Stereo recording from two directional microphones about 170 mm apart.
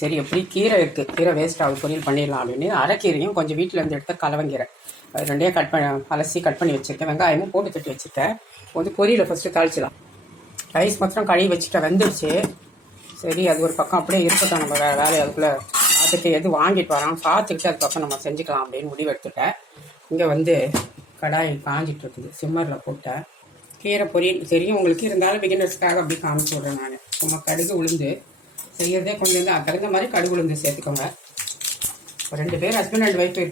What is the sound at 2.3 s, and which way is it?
Speech, 20° left (ahead or behind).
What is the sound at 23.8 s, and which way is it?
Speech, 45° left (ahead or behind).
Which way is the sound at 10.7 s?
10° left (ahead or behind).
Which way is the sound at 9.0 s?
15° left (ahead or behind).